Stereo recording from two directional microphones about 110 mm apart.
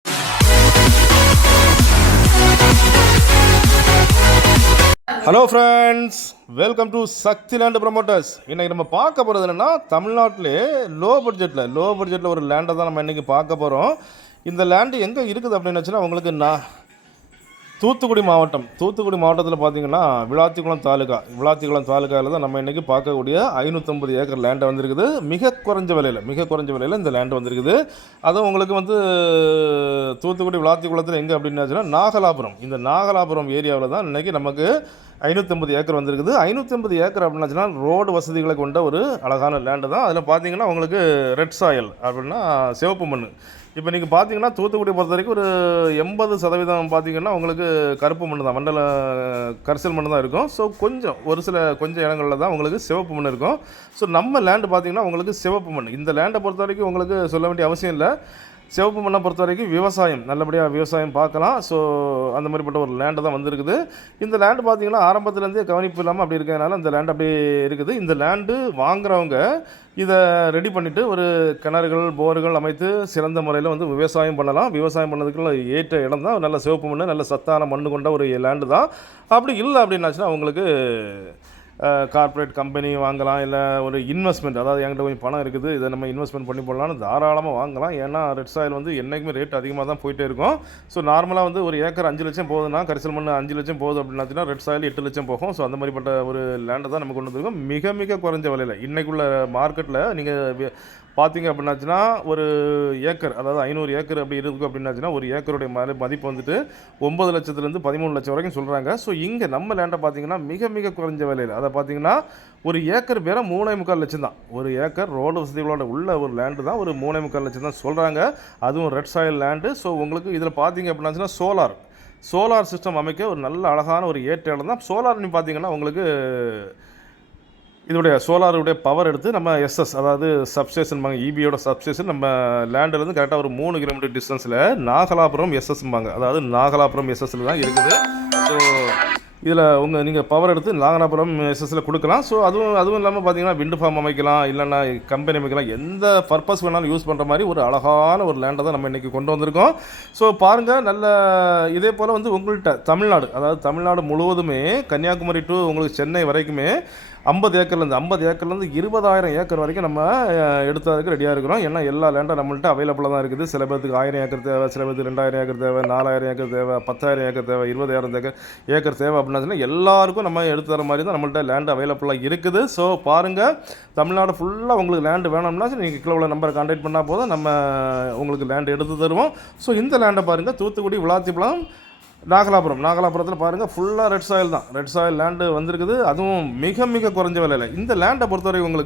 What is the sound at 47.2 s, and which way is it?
A man's voice, 25° right (ahead or behind).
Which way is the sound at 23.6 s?
35° right (ahead or behind).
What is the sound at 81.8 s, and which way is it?
Speech, 30° right (ahead or behind).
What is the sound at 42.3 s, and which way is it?
Speech, 45° right (ahead or behind).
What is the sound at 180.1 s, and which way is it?
A man's voice, 30° right (ahead or behind).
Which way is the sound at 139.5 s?
35° right (ahead or behind).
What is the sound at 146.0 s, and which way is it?
A man's voice, 40° right (ahead or behind).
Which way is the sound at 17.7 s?
45° right (ahead or behind).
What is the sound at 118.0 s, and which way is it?
A man's voice, 25° right (ahead or behind).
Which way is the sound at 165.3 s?
30° right (ahead or behind).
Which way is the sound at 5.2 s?
60° right (ahead or behind).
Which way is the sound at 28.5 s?
30° right (ahead or behind).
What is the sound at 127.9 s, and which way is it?
A man's voice, 30° right (ahead or behind).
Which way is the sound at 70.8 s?
35° right (ahead or behind).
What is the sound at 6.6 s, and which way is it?
A man's voice, 40° right (ahead or behind).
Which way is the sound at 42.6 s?
30° right (ahead or behind).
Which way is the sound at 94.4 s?
30° right (ahead or behind).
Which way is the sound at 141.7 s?
30° right (ahead or behind).